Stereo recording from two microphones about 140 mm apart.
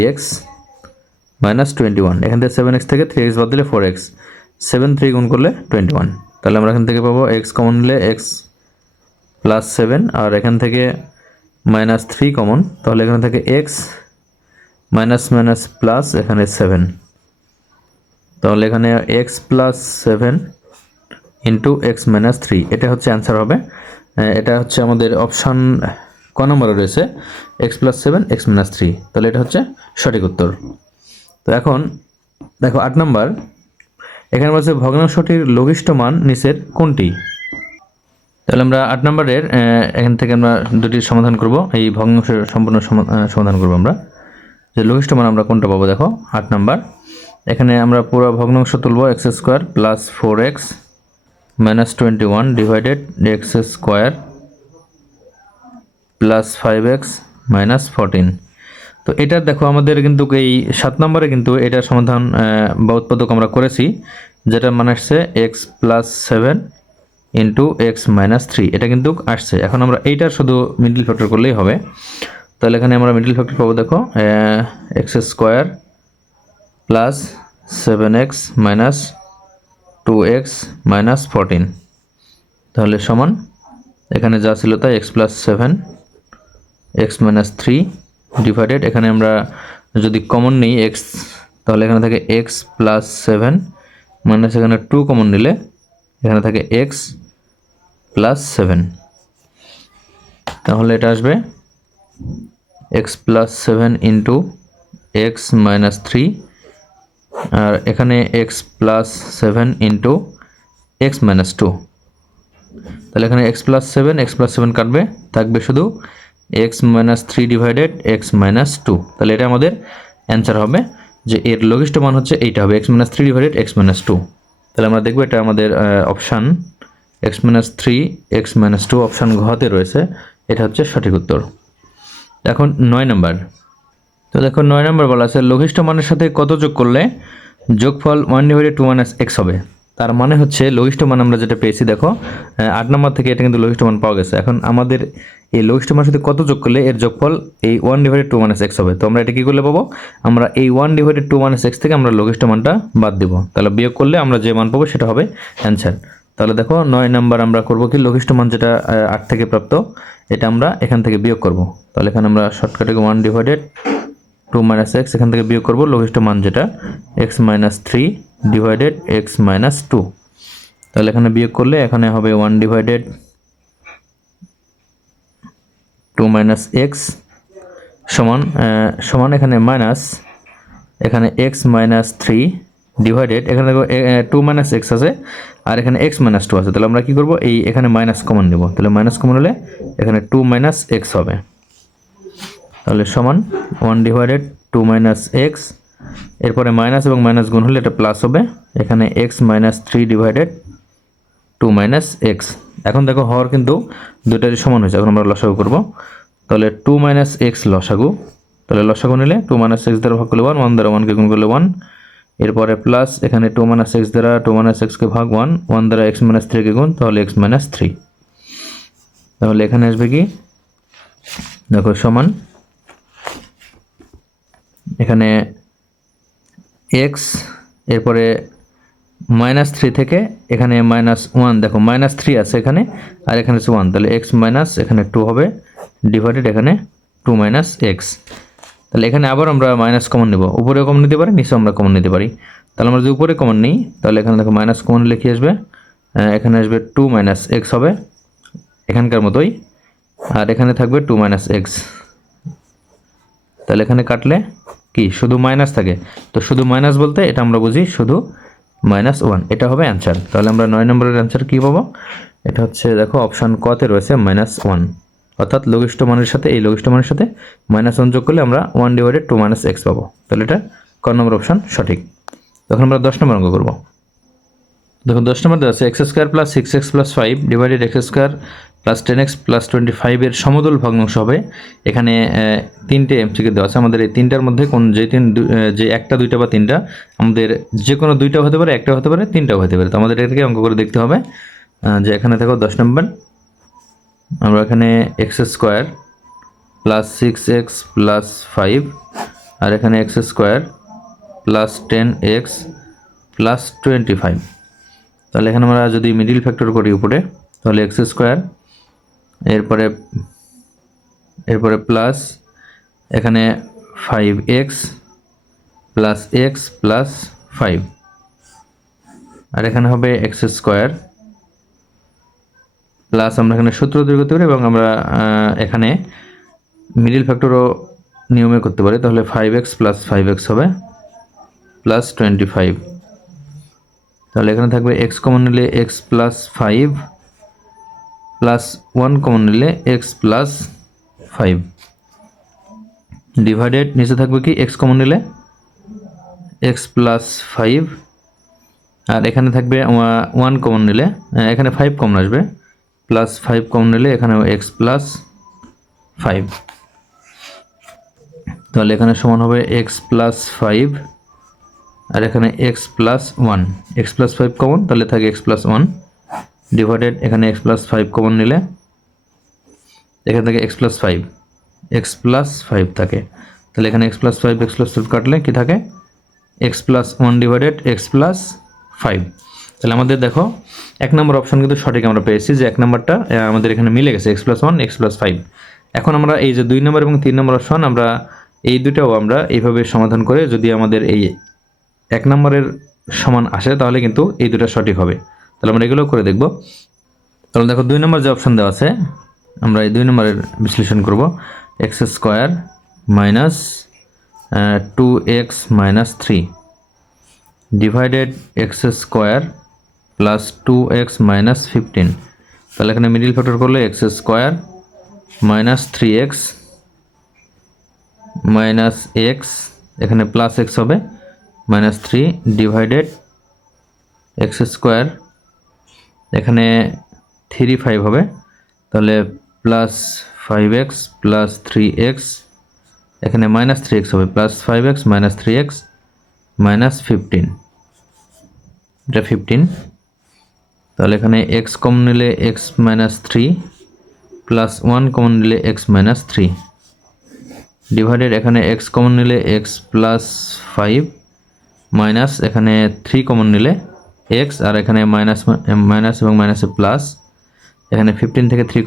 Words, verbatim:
X minus twenty one, এখান থেকে seven x থেকে থ্রি এক্স বাদ দিলে ফোর এক্স, সেভেন থ্রি গুণ করলে টোয়েন্টি ওয়ান, তাহলে আমরা এখান থেকে পাবো এক্স কমন নিলে এক্স প্লাস সেভেন, আর এখান থেকে মাইনাস থ্রি কমন, তাহলে এখান থেকে এক্স মাইনাস মাইনাস প্লাস এখানে সেভেন, তাহলে এখানে x plus seven into x minus three, এটা হচ্ছে অ্যান্সার হবে। এটা হচ্ছে আমাদের অপশান ক নম্বরে রয়েছে x plus seven x minus three, তাহলে এটা হচ্ছে সঠিক উত্তর। তো এখন দেখো আট নম্বর, এখানে বলছে ভগ্নাংশটির লঘিষ্ঠ মান নিচের কোনটি? তাহলে আমরা আট নম্বরের এখান থেকে আমরা দুটি সমাধান করব, এই ভগ্নাংশের সম্পূর্ণ সমাধান করব আমরা, যে লঘিষ্ঠ মান আমরা কোনটা পাবো। দেখো আট নম্বর, এখানে আমরা পুরো ভগ্নাংশ তুলব x square plus four x minus twenty one divided x square plus five x minus fourteen. তো এটা দেখো আমাদের কিন্তু এই সাত নম্বরে কিন্তু এটার সমাধান বা উৎপাদক আমরা করেছি, যেটা মানে আসছে x plus seven into x minus three, এটা কিন্তু আসছে। এখন আমরা এইটার শুধু মিডল ফ্যাক্টর করলেই হবে, তাহলে এখানে আমরা মিডল ফ্যাক্টর পাবো দেখো x square plus seven x minus two x minus fourteen, তাহলে সমান এখানে যা ছিল তাই x plus seven x minus three divided, এখানে আমরা যদি কমন নিই এক্স, তাহলে এখানে থাকে এক্স প্লাস সেভেন মাইনাস এখানে টু কমন নিলে এখানে থাকে এক্স প্লাস সেভেন, তাহলে এটা আসবে x plus seven into x minus three, আর এখানে x plus seven into x minus two, তাহলে এখানে x plus seven x plus seven কাটবে, থাকবে শুধু x minus three divided x minus two, তাহলে এটা আমাদের অ্যান্সার হবে, যে এর লঘিষ্ঠ মান হচ্ছে এইটা হবে x minus three divided x minus two. তাহলে আমরা দেখবো এটা আমাদের option x minus three x minus two option ঘতে রয়েছে, এটা হচ্ছে সঠিক উত্তর। এখন নয় নম্বর, তো দেখো নয় নম্বর বলা আছে লঘিষ্ঠ মানের সাথে কত যোগ করলে যোগফল one divided two minus x হবে। তার মানে হচ্ছে লঘিষ্ঠ মান আমরা যেটা পেয়েছি দেখো আট নম্বর থেকে এটা কিন্তু লঘিষ্ঠ মান পাওয়া গেছে। এখন আমাদের এই লঘিষ্ঠ মানের সাথে কত যোগ করলে এর যোগফল এই one divided two minus x হবে। তো আমরা এটা কী করলে পাবো, আমরা এই one divided two minus x থেকে আমরা লঘিষ্ঠ মানটা বাদ দিব, তাহলে বিয়োগ করলে আমরা যে মান পাবো সেটা হবে অ্যান্সার। তাহলে দেখো নয় নাম্বার আমরা করব কি, লঘিষ্ঠ মান যেটা আট থেকে প্রাপ্ত এটা আমরা এখান থেকে বিয়োগ করব। তাহলে এখানে আমরা শর্টকাটে one divided two minus x এখান থেকে বিয়োগ করব লঘিষ্ঠ মান যেটা x minus three divided x minus two. তাহলে এখানে বিয়োগ করলে এখানে হবে one divided two minus x সমান সমান এখানে মাইনাস এখানে এক্স মাইনাস থ্রি ডিভাইডেড এখানে দেখো টু মাইনাস এক্স আছে আর এখানে এক্স মাইনাস টু আছে। তাহলে আমরা কী করবো, এই এখানে মাইনাস কমন নেব। তাহলে মাইনাস কমন হলে এখানে টু মাইনাস এক্স হবে। তাহলে সমান one divided two minus x, এরপরে মাইনাস এবং মাইনাস গুণ হলে এটা প্লাস হবে, এখানে x minus three divided two minus x. এখন দেখো হর কিন্তু দুটারই সমান হয়েছে, এখন আমরা লসাগু করব। তাহলে টু মাইনাস এক্স লসাগু, তাহলে লসাগু নিলে টু মাইনাস এক্স দ্বারা ভাগ করলে ওয়ান, ওয়ান দ্বারা ওয়ানকে গুণ করলে ওয়ান, এরপরে প্লাস এখানে টু মাইনাস এক্স দ্বারা টু মাইনাস এক্সকে ভাগ ওয়ান, ওয়ান দ্বারা এক্স মাইনাস থ্রিকে গুণ, তাহলে এক্স মাইনাস থ্রি। তাহলে এখানে আসবে কি দেখো সমান এখানে এক্স এরপরে মাইনাস থ্রি থেকে এখানে মাইনাস ওয়ান, দেখো মাইনাস থ্রি আছে এখানে আর এখানে আছে ওয়ান, তাহলে এক্স মাইনাস এখানে টু হবে ডিভাইডেড এখানে টু মাইনাস এক্স। তাহলে এখানে আবার আমরা মাইনাস কমন নেব, উপরে কমন নিতে পারি, নিচেও আমরা কমন নিতে পারি। তাহলে আমরা যদি উপরে কমন নিই তাহলে এখানে দেখো মাইনাস কমন লিখে আসবে, এখানে আসবে টু মাইনাস এক্স হবে এখানকার মতোই, আর এখানে থাকবে টু মাইনাস এক্স। তাহলে এখানে কাটলে কি শুধু মাইনাস থাকে, তো শুধু মাইনাস বলতে এটা আমরা বুঝি শুধু মাইনাস ওয়ান, এটা হবে অ্যান্সার। তাহলে আমরা নয় নম্বরের অ্যান্সার কী পাবো, এটা হচ্ছে দেখো অপশান কতে রয়েছে মাইনাস ওয়ান, অর্থাৎ লঘিষ্ঠ মানের সাথে এই লঘিষ্ঠ মানের সাথে মাইনাস ওয়ান যোগ করলে আমরা one divided two minus x পাবো। তাহলে এটা ক নম্বর অপশান সঠিক। তখন আমরা দশ নম্বর অঙ্ক করবো। দেখুন দশ নম্বর দেওয়া আছে x square plus six x plus five divided x square plus ten x plus twenty ফাইভের সমতুল ভগ্নাংশ হবে। এখানে তিনটে এমসিকিউ দেওয়া আছে, আমাদের এই তিনটার মধ্যে কোন যে তিন যে একটা দুইটা বা তিনটা, আমাদের যে কোনো দুইটা হতে পারে, একটা হতে পারে, তিনটাও হতে পারে। তো আমাদের এটাকে অঙ্ক করে দেখতে হবে যে এখানে দেখো দশ নম্বর আমরা এখানে x square plus six x plus five আর এখানে x square plus ten x plus twenty five. তাহলে এখানে আমরা যদি মিডিল ফ্যাক্টর করি উপরে, তাহলে এক্স স্কোয়ার এরপরে এরপরে প্লাস এখানে five x plus x plus five, আর এখানে হবে এক্স স্কোয়ার প্লাস আমরা এখানে সূত্র তৈরি করতে পারি এবং আমরা এখানে মিডিল ফ্যাক্টরও নিয়মে করতে পারি। তাহলে five x plus five x হবে প্লাস টোয়েন্টি ফাইভ। তাহলে এখানে থাকবে এক্স কমন নিলে x plus five plus one common নিলে এক্স প্লাস ফাইভ ডিভাইডেড নিচে থাকবে কি এক্স কমন নিলে এক্স প্লাস ফাইভ, আর এখানে থাকবে ওয়ান কমন নিলে এখানে ফাইভ কমন আসবে, প্লাস ফাইভ কমন নিলে এখানে এক্স প্লাস ফাইভ। তাহলে এখানে সমান হবে এক্স প্লাস ফাইভ আর এখানে x plus one, x plus five common তাহলে থাকে এক্স প্লাস ওয়ান ডিভাইডেড এখানে এক্স প্লাস ফাইভ কমন নিলে এখানে থাকে x plus five, x plus five থাকে। তাহলে এখানে x plus five x plus five কাটলে কি থাকে x plus one divided x plus five. তাহলে আমাদের দেখো এক নম্বর অপশন কিন্তু সঠিক আমরা পেয়েছি, যে এক নম্বরটা আমাদের এখানে মিলে গেছে x plus one x plus five. এখন আমরা এই যে দুই নম্বর এবং তিন নম্বর অপশন আমরা এই দুটাও আমরা এইভাবে সমাধান করে যদি আমাদের এই এক নম্বরের সমান আসে তাহলে কিন্তু এই দুটো সঠিক হবে। তাহলে আমরা এগুলো করে দেখব। তাহলে দেখো দুই নম্বর যে অপশন দেওয়া আছে আমরা এই দুই নম্বরের বিশ্লেষণ করব। X square minus two x minus three divided x square plus two x minus fifteen. তাহলে এখানে মিডিল ফ্যাক্টর করলে x square minus three x minus x এখানে প্লাস এক্স হবে minus three divided x square এখানে three five হবে, তাহলে plus five x plus three x এখানে minus three x হবে, plus five x minus three x minus fifteen, এটা fifteen. তাহলে এখানে এক্স কমন নিলে x minus three plus one common নিলে এক্স মাইনাস থ্রি ডিভাইডেড এখানে এক্স কমন নিলে x plus five minus এখানে থ্রি কমন নিলে এক্স আর এখানে মাইনাস মাইনাস এবং মাইনাসে প্লাস এখানে ফিফটিন থেকে থ্রি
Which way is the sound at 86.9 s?
Centre (ahead or behind).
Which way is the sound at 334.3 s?
10° left (ahead or behind).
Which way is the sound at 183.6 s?
15° left (ahead or behind).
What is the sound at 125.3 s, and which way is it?
Speech, 10° left (ahead or behind).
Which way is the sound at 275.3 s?
5° left (ahead or behind).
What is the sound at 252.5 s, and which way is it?
Dog, centre (ahead or behind).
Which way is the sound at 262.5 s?
20° left (ahead or behind).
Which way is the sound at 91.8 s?
Centre (ahead or behind).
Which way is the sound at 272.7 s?
5° left (ahead or behind).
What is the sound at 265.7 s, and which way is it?
Speech, 15° left (ahead or behind).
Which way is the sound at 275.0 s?
5° left (ahead or behind).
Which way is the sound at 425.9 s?
Centre (ahead or behind).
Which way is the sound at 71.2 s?
5° left (ahead or behind).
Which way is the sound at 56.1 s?
Centre (ahead or behind).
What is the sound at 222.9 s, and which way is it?
Walk, 15° left (ahead or behind).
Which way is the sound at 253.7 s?
Centre (ahead or behind).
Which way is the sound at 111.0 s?
Centre (ahead or behind).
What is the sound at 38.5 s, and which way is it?
Speech, centre (ahead or behind).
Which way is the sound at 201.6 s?
Centre (ahead or behind).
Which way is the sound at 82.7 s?
Centre (ahead or behind).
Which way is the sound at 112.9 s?
Centre (ahead or behind).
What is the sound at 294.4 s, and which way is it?
Speech, 15° left (ahead or behind).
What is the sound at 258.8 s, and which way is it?
Speech, centre (ahead or behind).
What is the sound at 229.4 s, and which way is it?
Speech, centre (ahead or behind).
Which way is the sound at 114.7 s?
Centre (ahead or behind).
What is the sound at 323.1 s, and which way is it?
Speech, centre (ahead or behind).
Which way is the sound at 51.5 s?
Centre (ahead or behind).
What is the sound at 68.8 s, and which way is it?
Speech, 5° left (ahead or behind).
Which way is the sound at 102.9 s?
Centre (ahead or behind).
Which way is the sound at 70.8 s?
20° left (ahead or behind).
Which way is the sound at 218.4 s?
10° left (ahead or behind).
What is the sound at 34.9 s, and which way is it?
Speech, 15° left (ahead or behind).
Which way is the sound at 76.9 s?
Centre (ahead or behind).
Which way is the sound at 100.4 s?
Centre (ahead or behind).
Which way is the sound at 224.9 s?
5° left (ahead or behind).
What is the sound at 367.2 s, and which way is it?
Speech, 5° left (ahead or behind).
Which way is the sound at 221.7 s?
10° left (ahead or behind).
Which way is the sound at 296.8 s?
Centre (ahead or behind).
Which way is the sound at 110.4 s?
Centre (ahead or behind).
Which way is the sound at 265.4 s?
Centre (ahead or behind).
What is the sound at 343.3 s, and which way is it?
Speech, centre (ahead or behind).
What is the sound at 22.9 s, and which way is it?
Speech, 20° left (ahead or behind).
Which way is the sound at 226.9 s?
Centre (ahead or behind).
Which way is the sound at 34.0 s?
20° left (ahead or behind).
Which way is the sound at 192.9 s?
15° left (ahead or behind).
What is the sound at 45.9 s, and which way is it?
Speech, 10° left (ahead or behind).